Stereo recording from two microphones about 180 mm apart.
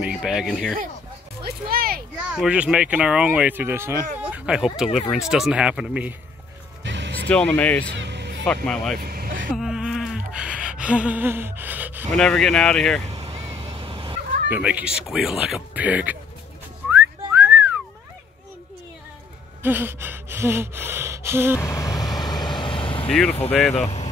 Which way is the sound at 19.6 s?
10° right (ahead or behind).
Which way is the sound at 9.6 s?
5° right (ahead or behind).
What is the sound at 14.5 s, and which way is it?
Gasp, 10° right (ahead or behind).